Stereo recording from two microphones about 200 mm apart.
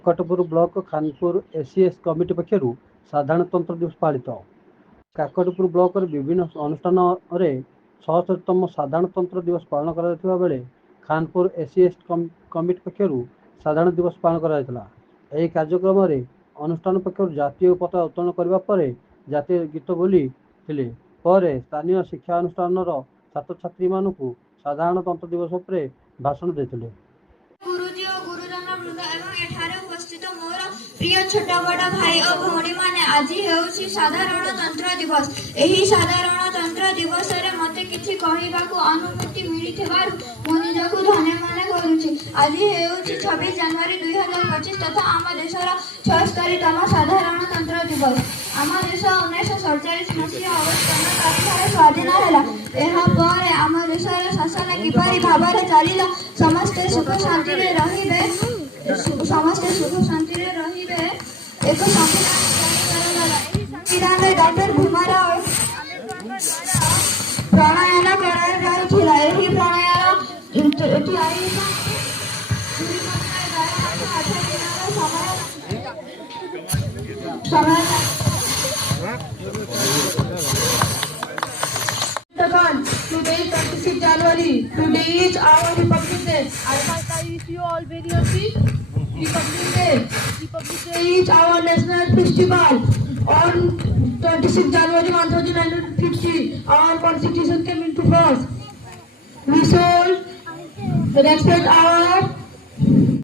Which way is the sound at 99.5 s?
45° left (ahead or behind).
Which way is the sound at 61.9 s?
20° left (ahead or behind).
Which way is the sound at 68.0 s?
5° left (ahead or behind).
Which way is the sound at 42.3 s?
15° left (ahead or behind).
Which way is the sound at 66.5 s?
15° left (ahead or behind).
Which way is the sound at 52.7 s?
20° left (ahead or behind).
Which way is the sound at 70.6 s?
20° left (ahead or behind).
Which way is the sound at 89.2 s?
55° left (ahead or behind).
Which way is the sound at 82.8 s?
50° left (ahead or behind).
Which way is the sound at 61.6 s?
20° left (ahead or behind).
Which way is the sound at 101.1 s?
50° left (ahead or behind).